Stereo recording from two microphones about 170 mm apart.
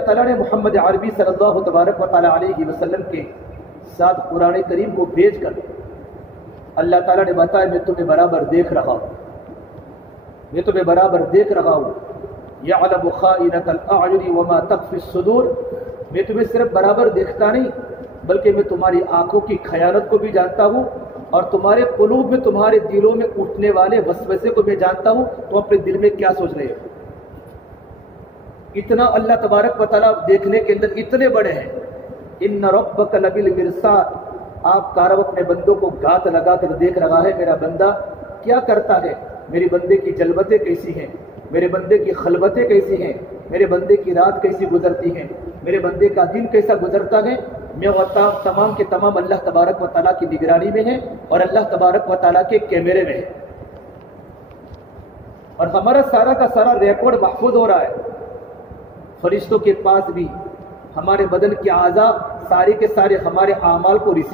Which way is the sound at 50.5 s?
90° left.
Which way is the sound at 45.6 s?
85° left.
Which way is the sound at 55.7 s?
85° left.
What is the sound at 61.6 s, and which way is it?
A man's voice, 90° left.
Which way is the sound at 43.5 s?
65° left (ahead or behind).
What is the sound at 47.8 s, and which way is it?
A man's voice, 85° left.